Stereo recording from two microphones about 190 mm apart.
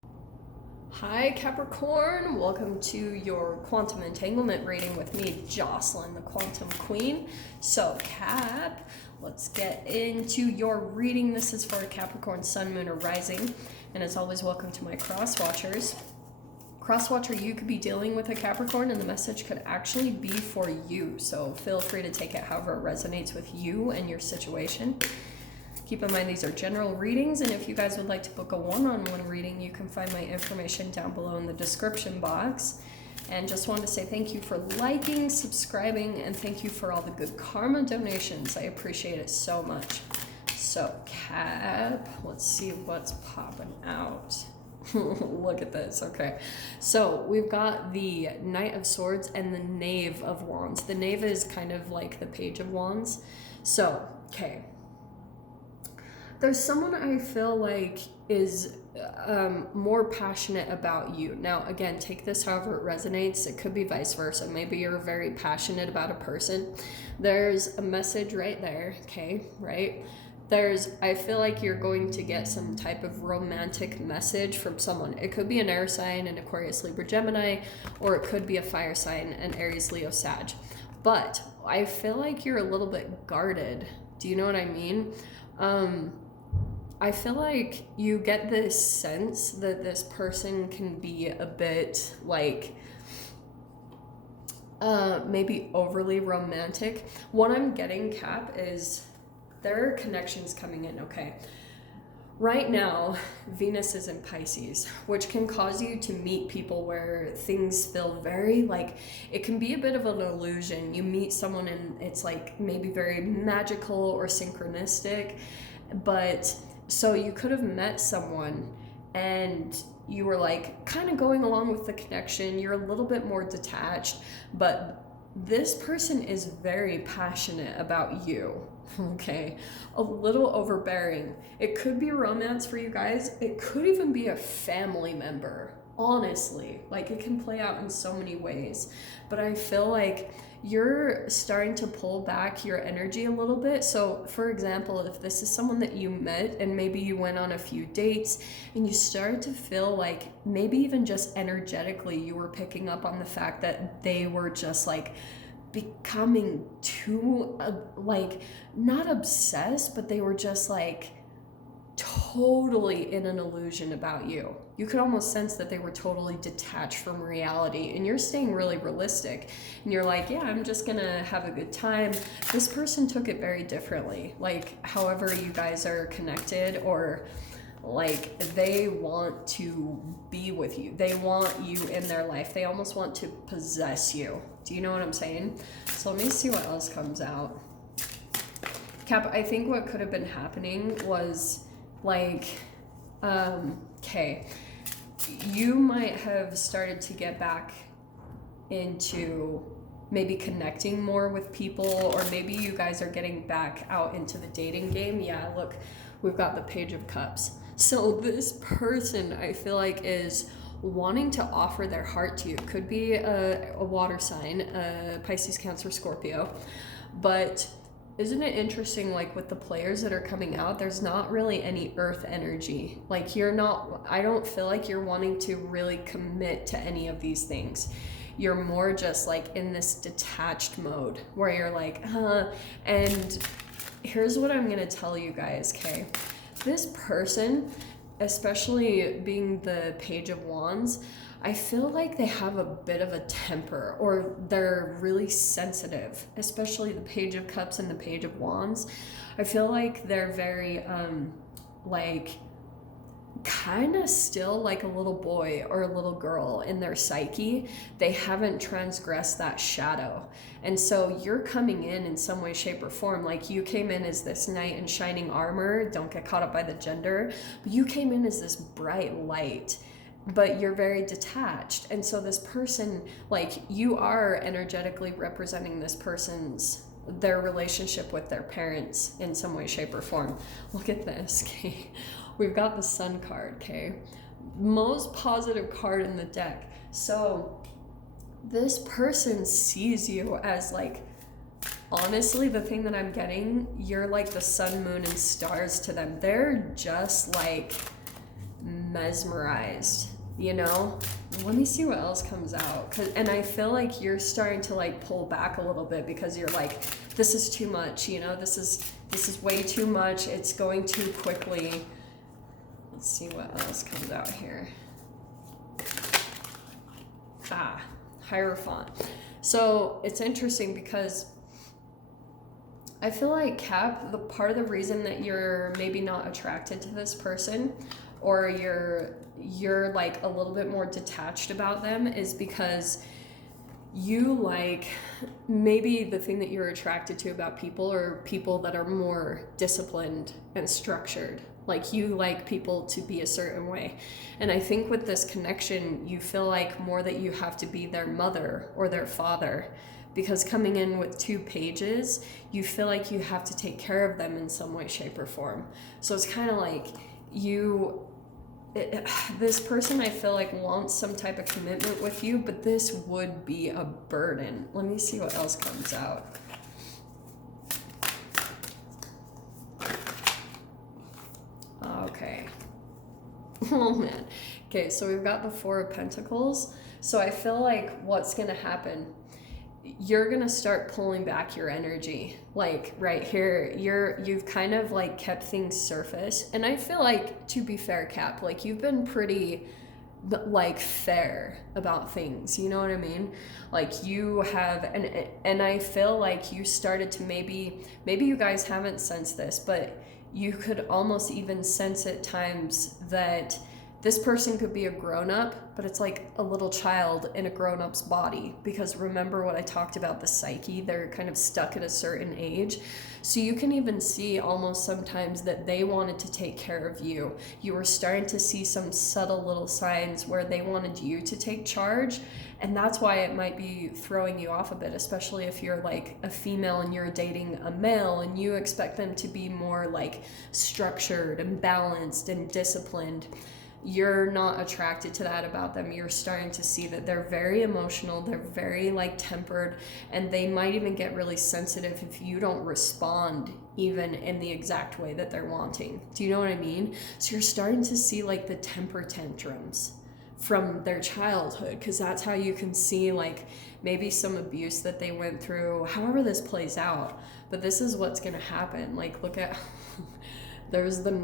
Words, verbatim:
Hi Capricorn, welcome to your quantum entanglement reading with me, Jocelyn, the Quantum Queen. So Cap, let's get into your reading. This is for Capricorn, Sun, Moon, or Rising. And as always, welcome to my cross watchers. Cross watcher, you could be dealing with a Capricorn and the message could actually be for you. So feel free to take it however it resonates with you and your situation. Keep in mind these are general readings, and if you guys would like to book a one-on-one reading, you can find my information down below in the description box. And just wanted to say thank you for liking, subscribing, and thank you for all the good karma donations. I appreciate it so much. So Cap, let's see what's popping out. Look at this. Okay, so we've got the Knight of Swords and the Knave of Wands. The Knave is kind of like the Page of Wands. So, okay. There's someone I feel like is um, more passionate about you. Now, again, take this however it resonates. It could be vice versa. Maybe you're very passionate about a person. There's a message right there, okay, right? There's, I feel like you're going to get some type of romantic message from someone. It could be an air sign, an Aquarius, Libra, Gemini, or it could be a fire sign, an Aries, Leo, Sag. But I feel like you're a little bit guarded. Do you know what I mean? Um... I feel like you get this sense that this person can be a bit like uh, maybe overly romantic. What I'm getting, Cap, is there are connections coming in, okay? Right now, Venus is in Pisces, which can cause you to meet people where things feel very like, it can be a bit of an illusion. You meet someone and it's like maybe very magical or synchronistic, but so you could have met someone and you were like kind of going along with the connection. You're a little bit more detached, but this person is very passionate about you, okay? A little overbearing. It could be romance for you guys. It could even be a family member, honestly. Like, it can play out in so many ways, but I feel like you're starting to pull back your energy a little bit. So for example, if this is someone that you met and maybe you went on a few dates and you started to feel like maybe even just energetically you were picking up on the fact that they were just like becoming too uh, like not obsessed, but they were just like totally in an illusion about you. You could almost sense that they were totally detached from reality, and you're staying really realistic and you're like, yeah, I'm just gonna have a good time. This person took it very differently. Like, however you guys are connected, or like they want to be with you, they want you in their life, they almost want to possess you. Do you know what I'm saying? So let me see what else comes out. Cap, I think what could have been happening was like, um, okay, you might have started to get back into maybe connecting more with people, or maybe you guys are getting back out into the dating game. Yeah, look, we've got the Page of Cups. So this person, I feel like, is wanting to offer their heart to you. Could be a, a water sign, a Pisces, Cancer, Scorpio, but isn't it interesting, like with the players that are coming out, there's not really any earth energy. Like, you're not, I don't feel like you're wanting to really commit to any of these things. You're more just like in this detached mode where you're like, huh. And here's what I'm going to tell you guys, okay? This person, especially being the Page of Wands, I feel like they have a bit of a temper, or they're really sensitive, especially the Page of Cups and the Page of Wands. I feel like they're very, um, like, kind of still like a little boy or a little girl in their psyche. They haven't transgressed that shadow. And so you're coming in in some way, shape, or form. Like, you came in as this knight in shining armor. Don't get caught up by the gender. But you came in as this bright light, but you're very detached. And so this person, like, you are energetically representing this person's, their relationship with their parents in some way, shape, or form. Look at this, okay? We've got the Sun card, okay? Most positive card in the deck. So this person sees you as, like, honestly, the thing that I'm getting, you're like the sun, moon, and stars to them. They're just like mesmerized, you know? Let me see what else comes out. Cause, and I feel like you're starting to like pull back a little bit because you're like, this is too much, you know? This is, this is way too much. It's going too quickly. Let's see what else comes out here. Ah, Hierophant. So it's interesting because I feel like, Cap, the part of the reason that you're maybe not attracted to this person, or you're you're like a little bit more detached about them, is because you like, maybe the thing that you're attracted to about people are people that are more disciplined and structured. Like, you like people to be a certain way. And I think with this connection, you feel like more that you have to be their mother or their father, because coming in with two pages, you feel like you have to take care of them in some way, shape, or form. So it's kind of like you, it, this person I feel like wants some type of commitment with you, but this would be a burden. Let me see what else comes out. Okay. Oh man. Okay, so we've got the Four of Pentacles. So I feel like what's going to happen, you're going to start pulling back your energy. Like right here, you're, you've kind of like kept things surface. And I feel like, to be fair, Cap, like you've been pretty like fair about things, you know what I mean? Like you have, and and I feel like you started to maybe, maybe you guys haven't sensed this, but you could almost even sense at times that this person could be a grown-up, but it's like a little child in a grown-up's body. Because remember what I talked about, the psyche, they're kind of stuck at a certain age. So you can even see almost sometimes that they wanted to take care of you. You were starting to see some subtle little signs where they wanted you to take charge. And that's why it might be throwing you off a bit, especially if you're like a female and you're dating a male and you expect them to be more like structured and balanced and disciplined. You're not attracted to that about them. You're starting to see that they're very emotional, they're very like tempered, and they might even get really sensitive if you don't respond even in the exact way that they're wanting. Do you know what I mean? So you're starting to see like the temper tantrums from their childhood, because that's how you can see like maybe some abuse that they went through, however this plays out. But this is what's going to happen. Like, look at, there's the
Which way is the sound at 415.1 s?
60° left (ahead or behind).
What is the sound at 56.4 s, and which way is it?
Speech, 50° left (ahead or behind).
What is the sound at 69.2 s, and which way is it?
A woman's voice, 45° left (ahead or behind).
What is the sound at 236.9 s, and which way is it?
A woman's voice, 55° left (ahead or behind).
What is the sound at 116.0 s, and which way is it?
A woman's voice, 55° left (ahead or behind).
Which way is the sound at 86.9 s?
50° left (ahead or behind).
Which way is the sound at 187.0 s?
55° left (ahead or behind).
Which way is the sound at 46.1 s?
60° left (ahead or behind).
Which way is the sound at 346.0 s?
55° left (ahead or behind).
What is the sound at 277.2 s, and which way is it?
A woman's voice, 60° left (ahead or behind).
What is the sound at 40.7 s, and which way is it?
Speech, 50° left (ahead or behind).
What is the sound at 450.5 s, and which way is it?
A woman's voice, 50° left (ahead or behind).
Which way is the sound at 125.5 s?
60° left (ahead or behind).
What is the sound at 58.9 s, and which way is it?
Speech, 55° left (ahead or behind).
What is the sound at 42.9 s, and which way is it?
Speech, 60° left (ahead or behind).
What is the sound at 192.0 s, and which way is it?
A woman's voice, 55° left (ahead or behind).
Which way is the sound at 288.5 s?
60° left (ahead or behind).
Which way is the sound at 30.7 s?
50° left (ahead or behind).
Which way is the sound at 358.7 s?
55° left (ahead or behind).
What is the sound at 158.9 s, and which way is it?
A woman's voice, 55° left (ahead or behind).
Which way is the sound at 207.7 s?
50° left (ahead or behind).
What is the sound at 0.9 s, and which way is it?
A woman's voice, 45° left (ahead or behind).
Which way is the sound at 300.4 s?
60° left (ahead or behind).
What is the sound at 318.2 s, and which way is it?
Speech, 60° left (ahead or behind).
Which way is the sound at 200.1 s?
55° left (ahead or behind).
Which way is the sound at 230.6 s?
55° left (ahead or behind).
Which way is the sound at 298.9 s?
60° left (ahead or behind).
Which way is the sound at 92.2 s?
55° left (ahead or behind).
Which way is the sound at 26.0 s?
50° left (ahead or behind).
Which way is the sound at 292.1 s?
55° left (ahead or behind).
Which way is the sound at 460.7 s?
45° left (ahead or behind).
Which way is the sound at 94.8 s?
50° left (ahead or behind).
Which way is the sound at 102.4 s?
55° left (ahead or behind).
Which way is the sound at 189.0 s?
55° left (ahead or behind).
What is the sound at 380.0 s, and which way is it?
Speech, 55° left (ahead or behind).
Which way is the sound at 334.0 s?
45° left (ahead or behind).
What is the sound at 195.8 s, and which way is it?
A woman's voice, 55° left (ahead or behind).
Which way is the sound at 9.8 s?
50° left (ahead or behind).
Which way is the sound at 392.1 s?
55° left (ahead or behind).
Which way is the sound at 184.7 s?
55° left (ahead or behind).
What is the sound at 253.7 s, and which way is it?
A woman's voice, 55° left (ahead or behind).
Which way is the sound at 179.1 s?
55° left (ahead or behind).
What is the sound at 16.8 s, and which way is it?
A woman's voice, 50° left (ahead or behind).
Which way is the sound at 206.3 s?
50° left (ahead or behind).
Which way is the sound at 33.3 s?
50° left (ahead or behind).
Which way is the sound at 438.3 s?
55° left (ahead or behind).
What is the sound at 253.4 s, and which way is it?
A woman's voice, 55° left (ahead or behind).